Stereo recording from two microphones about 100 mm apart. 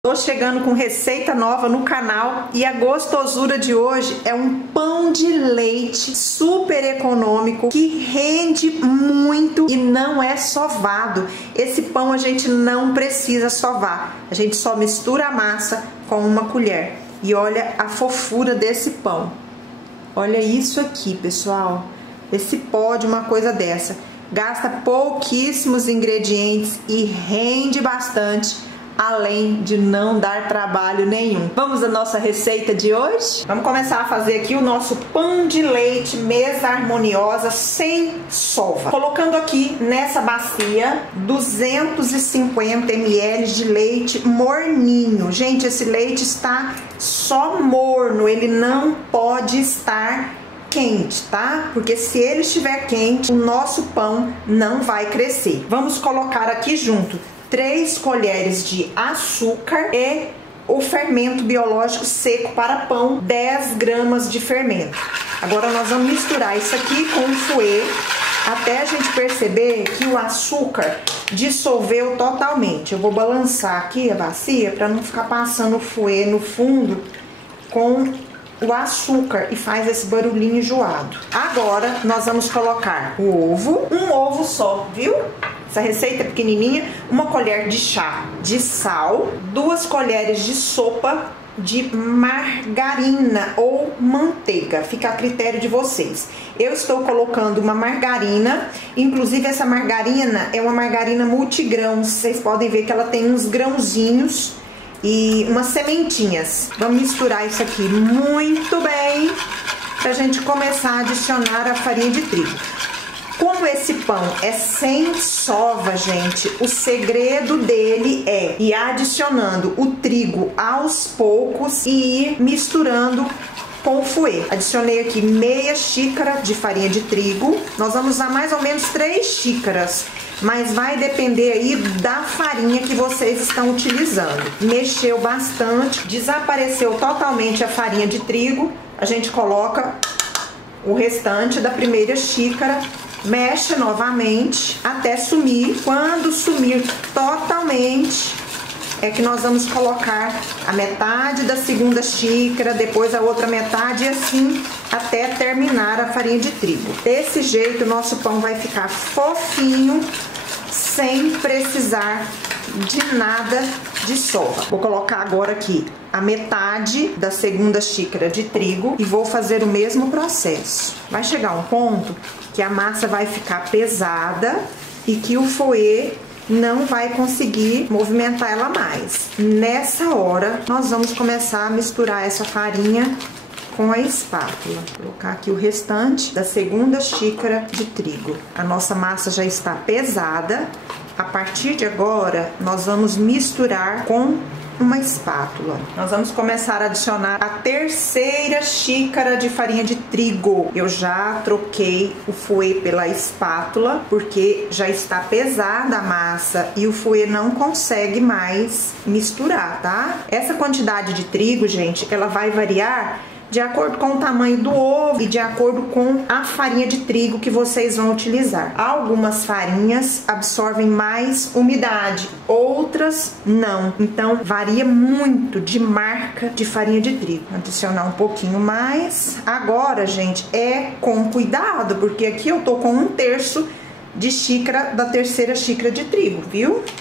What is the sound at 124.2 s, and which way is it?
A woman's voice, 25° right (ahead or behind).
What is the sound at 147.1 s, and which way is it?
Speech, 25° right (ahead or behind).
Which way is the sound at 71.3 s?
20° right (ahead or behind).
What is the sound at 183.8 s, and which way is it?
A woman's voice, 25° right (ahead or behind).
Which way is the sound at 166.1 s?
35° right (ahead or behind).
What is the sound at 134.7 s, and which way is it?
A woman's voice, 30° right (ahead or behind).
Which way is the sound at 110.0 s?
25° right (ahead or behind).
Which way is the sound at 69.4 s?
30° right (ahead or behind).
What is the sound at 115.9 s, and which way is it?
A woman's voice, 25° right (ahead or behind).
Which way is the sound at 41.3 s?
25° right (ahead or behind).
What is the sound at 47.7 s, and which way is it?
A woman's voice, 20° right (ahead or behind).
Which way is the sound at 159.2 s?
35° right (ahead or behind).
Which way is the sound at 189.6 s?
30° right (ahead or behind).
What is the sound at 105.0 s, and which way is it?
A woman's voice, 30° right (ahead or behind).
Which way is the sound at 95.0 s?
25° right (ahead or behind).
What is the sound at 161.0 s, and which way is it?
Speech, 30° right (ahead or behind).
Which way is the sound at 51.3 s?
30° right (ahead or behind).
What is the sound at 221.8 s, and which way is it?
A woman's voice, 20° right (ahead or behind).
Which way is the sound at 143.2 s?
25° right (ahead or behind).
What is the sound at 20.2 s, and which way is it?
A woman's voice, 45° right (ahead or behind).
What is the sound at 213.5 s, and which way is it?
Speech, 20° right (ahead or behind).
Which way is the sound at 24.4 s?
40° right (ahead or behind).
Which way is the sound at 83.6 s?
30° right (ahead or behind).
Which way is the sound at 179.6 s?
25° right (ahead or behind).